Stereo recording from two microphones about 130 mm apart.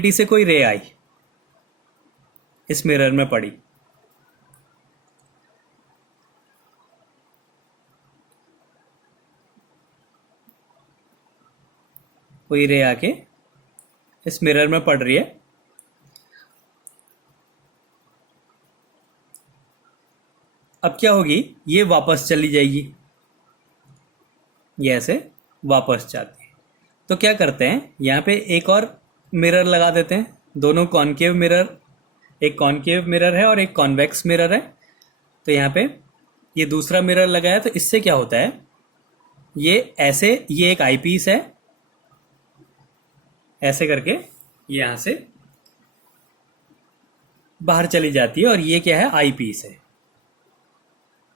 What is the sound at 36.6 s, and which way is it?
Speech, 90° right.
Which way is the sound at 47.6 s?
90° right.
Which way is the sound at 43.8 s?
90° right.